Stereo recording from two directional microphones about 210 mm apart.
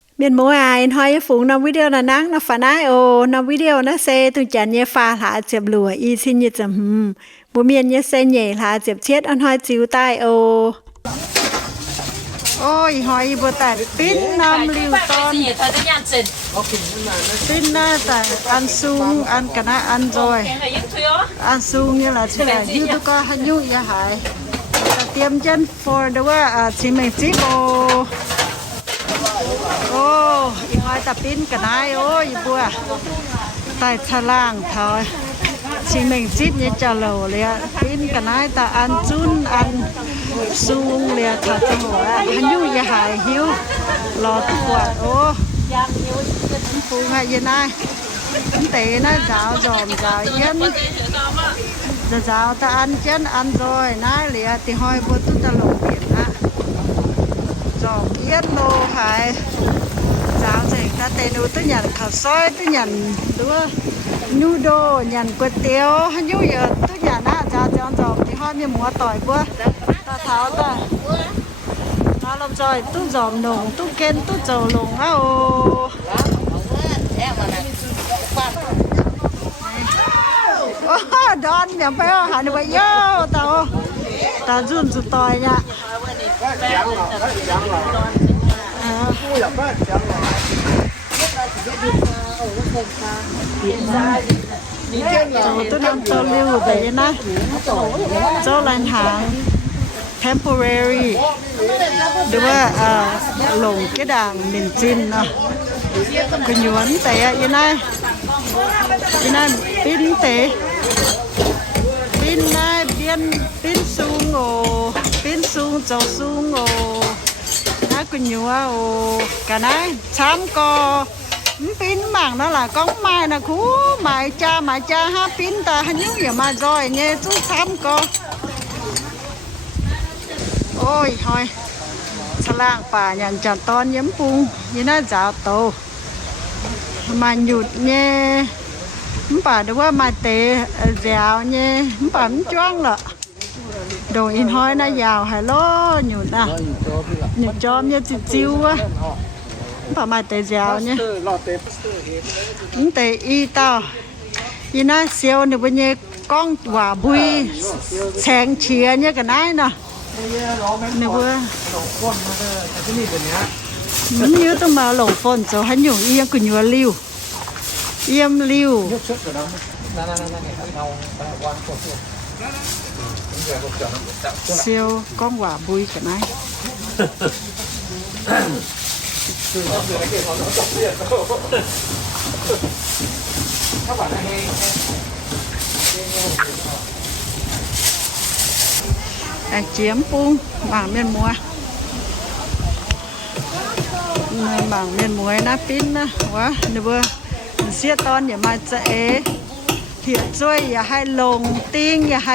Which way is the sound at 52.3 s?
15° left (ahead or behind).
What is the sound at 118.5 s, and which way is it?
Speech, centre (ahead or behind).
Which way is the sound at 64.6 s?
10° left (ahead or behind).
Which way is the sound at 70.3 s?
5° left (ahead or behind).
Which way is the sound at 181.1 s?
Centre (ahead or behind).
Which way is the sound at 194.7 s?
5° left (ahead or behind).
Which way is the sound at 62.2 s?
10° left (ahead or behind).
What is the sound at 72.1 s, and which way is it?
Speech, 5° left (ahead or behind).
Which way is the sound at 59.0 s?
10° left (ahead or behind).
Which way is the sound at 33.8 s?
5° left (ahead or behind).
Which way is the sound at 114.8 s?
Centre (ahead or behind).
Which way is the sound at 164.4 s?
5° left (ahead or behind).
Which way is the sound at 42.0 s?
5° left (ahead or behind).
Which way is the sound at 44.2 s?
5° left (ahead or behind).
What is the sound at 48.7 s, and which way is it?
Speech, 10° left (ahead or behind).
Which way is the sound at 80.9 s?
10° left (ahead or behind).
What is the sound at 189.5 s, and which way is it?
Stir, 5° left (ahead or behind).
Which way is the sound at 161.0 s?
15° left (ahead or behind).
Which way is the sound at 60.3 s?
5° left (ahead or behind).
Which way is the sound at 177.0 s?
10° left (ahead or behind).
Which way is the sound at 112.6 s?
5° left (ahead or behind).